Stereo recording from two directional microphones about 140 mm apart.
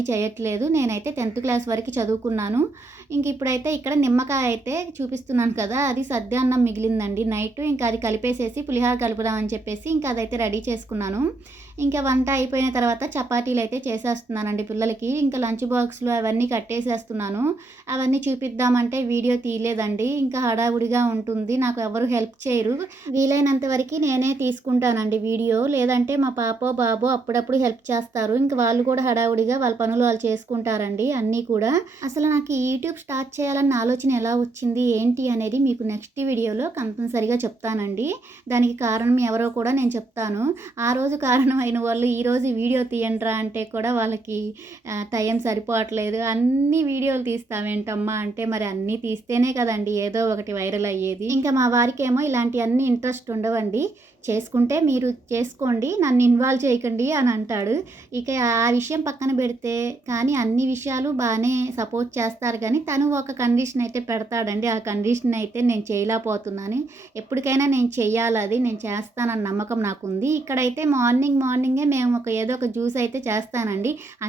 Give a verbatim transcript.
చేయట్లేదు. నేనైతే tenth class వరకు చదువుకున్నాను. ఇంక ఇప్పుడైతే ఇక్కడ నిమ్మకాయ అయితే చూపిస్తున్నాను కదా, అది సద్యాన్నం మిగిలిందండి నైట్. ఇంకా అది కలిపేసేసి పులిహోర కలుపుదామని చెప్పేసి ఇంకా అదైతే రెడీ చేసుకున్నాను. ఇంకా వంట అయిపోయిన తర్వాత చపాతీలు అయితే చేసేస్తున్నానండి పిల్లలకి. ఇంకా లంచ్ బాక్స్లో అవన్నీ కట్టేసేస్తున్నాను. అవన్నీ చూపిద్దామంటే వీడియో తీయలేదండి, ఇంకా హడావుడిగా ఉంటుంది, నాకు ఎవరు హెల్ప్ చేయరు. వీలైనంత వరకు నేనే తీసుకుంటానండి వీడియో, లేదంటే మా పాపో బాబో అప్పుడప్పుడు హెల్ప్ చేస్తారు. ఇంకా వాళ్ళు కూడా హడావుడిగా వాళ్ళ పనులు వాళ్ళు చేసుకుంటారండి అన్నీ కూడా. అసలు నాకు యూట్యూబ్ స్టార్ట్ చేయాలన్న ఆలోచన ఎలా వచ్చింది ఏంటి అనేది మీకు నెక్స్ట్ వీడియోలో కంపల్సరీగా చెప్తానండి. దానికి కారణం ఎవరో కూడా నేను చెప్తాను. ఆ రోజు కారణం అయిన వాళ్ళు ఈరోజు వీడియో తీయండిరా అంటే కూడా వాళ్ళకి టైం సరిపోవట్లేదు. అన్ని వీడియోలు తీస్తావేంటమ్మా అంటే మరి అన్నీ తీస్తేనే కదండి ఏదో ఒకటి వైరల్ అయ్యేది. ఇంకా మా వారికి ఏమో ఇలాంటి అన్ని ఇంట్రెస్ట్ ఉండవండి. చేసుకుంటే మీరు చేసుకోండి, నన్ను ఇన్వాల్వ్ చేయకండి అని అంటాడు. ఇక ఆ విషయం పక్కన పెడితే కానీ అన్ని విషయాలు బాగానే సపోర్ట్ చేస్తారు, కానీ తను ఒక కండిషన్ అయితే పెడతాడండి. ఆ కండిషన్ అయితే నేను చేయలేకపోతున్నాను. ఎప్పటికైనా నేను చెయ్యాలి, అది నేను చేస్తానన్న నమ్మకం నాకు ఉంది. ఇక్కడైతే మార్నింగ్ మార్నింగే మేము ఒక ఏదో ఒక జ్యూస్ అయితే చేస్తానండి.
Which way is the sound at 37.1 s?
20° right (ahead or behind).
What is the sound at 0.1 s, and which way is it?
A woman's voice, 20° right (ahead or behind).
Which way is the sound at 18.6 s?
20° right (ahead or behind).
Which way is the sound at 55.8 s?
20° right (ahead or behind).